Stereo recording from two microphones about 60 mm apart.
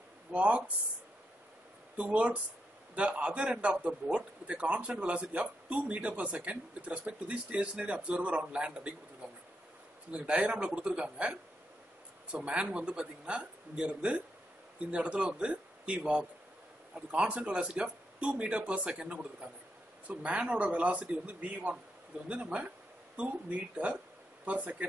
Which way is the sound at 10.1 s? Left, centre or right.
Centre.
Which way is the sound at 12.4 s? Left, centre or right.
Centre.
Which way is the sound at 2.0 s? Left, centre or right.
Right.